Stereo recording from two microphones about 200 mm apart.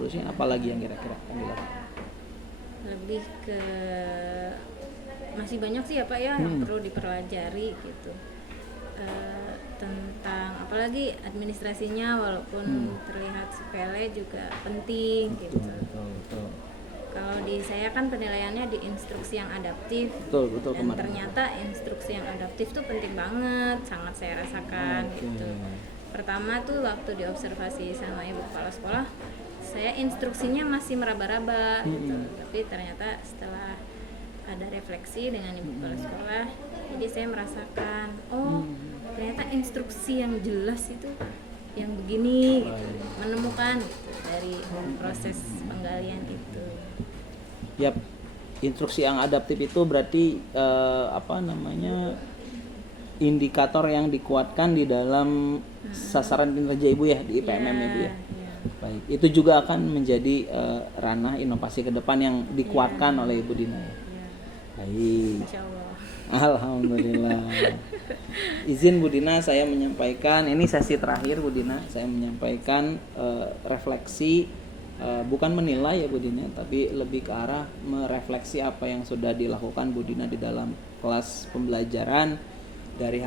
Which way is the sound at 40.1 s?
60° right (ahead or behind).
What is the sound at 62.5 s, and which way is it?
Speech, 20° left (ahead or behind).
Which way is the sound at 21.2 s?
60° right (ahead or behind).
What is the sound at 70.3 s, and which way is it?
Speech, 20° left (ahead or behind).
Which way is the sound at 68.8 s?
25° left (ahead or behind).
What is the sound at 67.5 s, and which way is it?
Speech, 55° right (ahead or behind).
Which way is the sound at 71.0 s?
20° left (ahead or behind).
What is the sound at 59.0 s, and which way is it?
Speech, 25° left (ahead or behind).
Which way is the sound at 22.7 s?
60° right (ahead or behind).